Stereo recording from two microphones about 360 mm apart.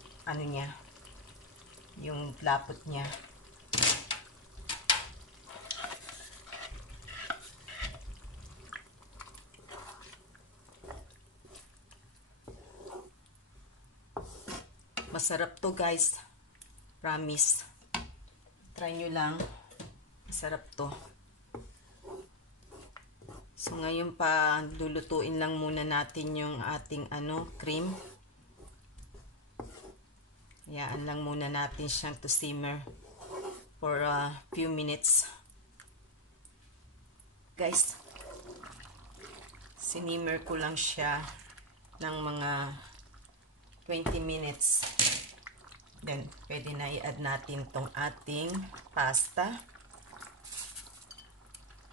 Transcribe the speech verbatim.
ano niya, yung lapot niya. Masarap to guys. Promise. Try nyo lang. Masarap to. So ngayon pa lulutuin lang muna natin yung ating ano, cream. Hayaan lang muna natin siyang to simmer for a few minutes. Guys, sinimmer ko lang siya ng mga twenty minutes. Then, pwede na i-add natin tong ating pasta.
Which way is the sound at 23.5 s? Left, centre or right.
Centre.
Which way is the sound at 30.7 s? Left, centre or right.
Centre.